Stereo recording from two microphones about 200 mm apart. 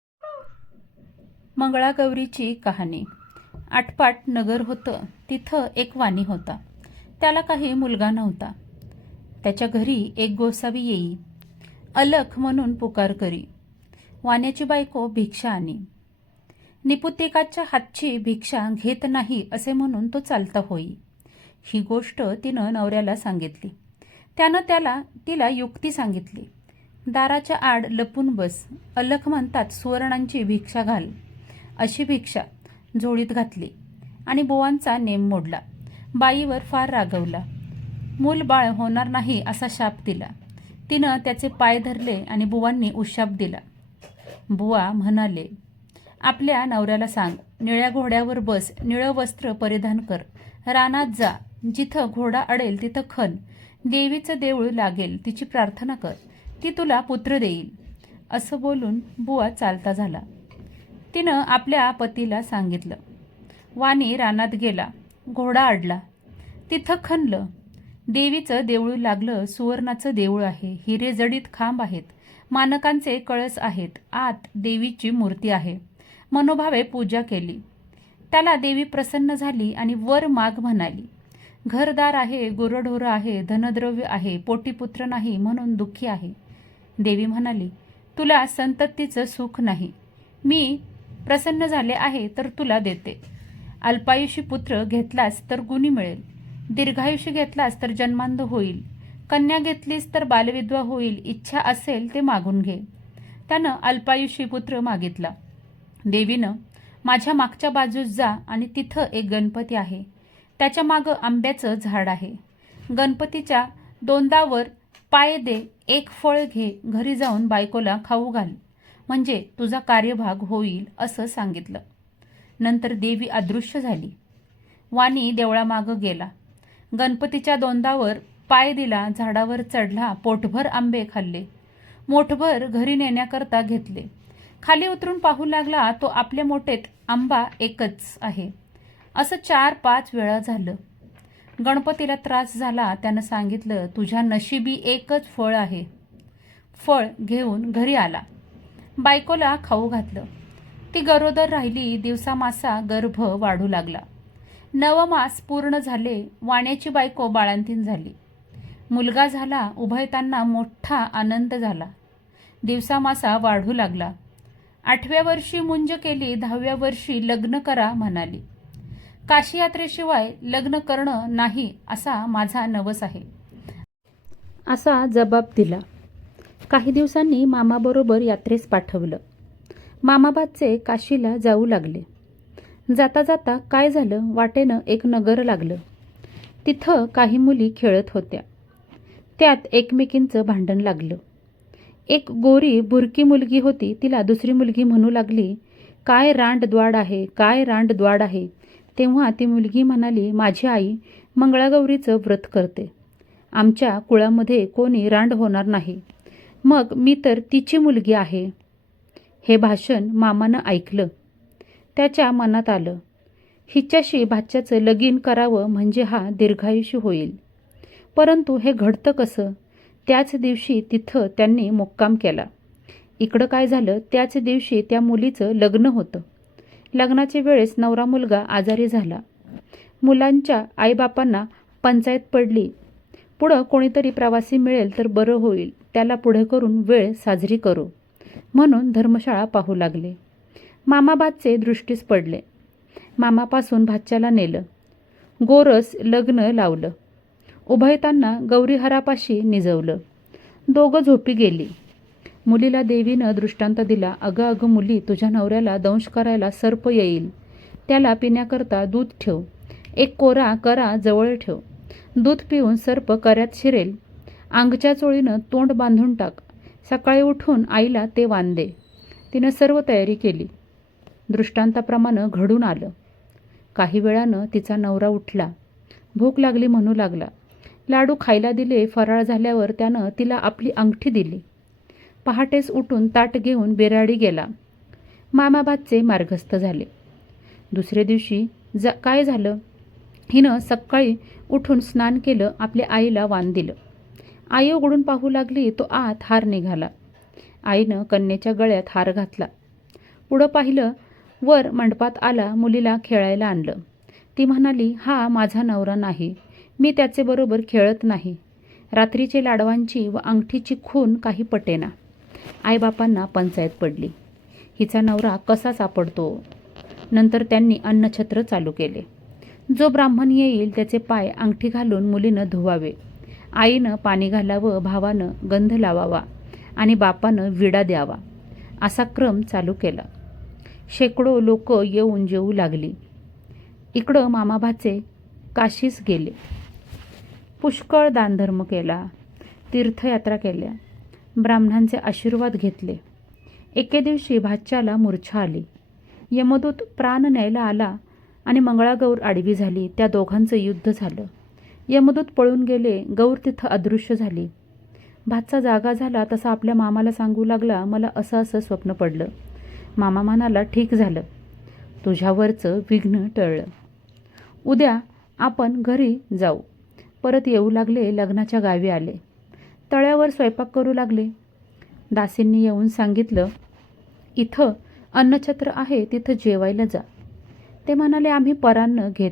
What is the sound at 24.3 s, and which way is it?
A woman's voice, 15° left (ahead or behind).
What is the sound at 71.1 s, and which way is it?
A woman's voice, 15° left (ahead or behind).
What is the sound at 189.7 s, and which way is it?
A woman's voice, 15° left (ahead or behind).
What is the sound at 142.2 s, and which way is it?
A woman's voice, 15° left (ahead or behind).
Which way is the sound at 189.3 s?
15° left (ahead or behind).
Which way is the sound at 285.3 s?
15° left (ahead or behind).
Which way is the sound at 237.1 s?
15° left (ahead or behind).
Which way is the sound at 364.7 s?
15° left (ahead or behind).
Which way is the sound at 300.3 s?
15° left (ahead or behind).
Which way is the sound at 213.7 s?
15° left (ahead or behind).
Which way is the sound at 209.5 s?
10° left (ahead or behind).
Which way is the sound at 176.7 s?
15° left (ahead or behind).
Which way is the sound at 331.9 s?
15° left (ahead or behind).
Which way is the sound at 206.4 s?
10° left (ahead or behind).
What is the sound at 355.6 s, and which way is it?
A woman's voice, 10° left (ahead or behind).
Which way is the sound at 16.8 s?
15° left (ahead or behind).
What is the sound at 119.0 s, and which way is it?
A woman's voice, 15° left (ahead or behind).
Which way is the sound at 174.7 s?
15° left (ahead or behind).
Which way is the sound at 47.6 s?
15° left (ahead or behind).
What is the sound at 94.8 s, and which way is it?
A woman's voice, 10° left (ahead or behind).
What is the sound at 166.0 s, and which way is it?
A woman's voice, 15° left (ahead or behind).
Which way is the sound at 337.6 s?
10° left (ahead or behind).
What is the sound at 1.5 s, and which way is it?
Speech, 15° left (ahead or behind).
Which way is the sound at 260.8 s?
15° left (ahead or behind).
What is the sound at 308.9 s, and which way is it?
A woman's voice, 10° left (ahead or behind).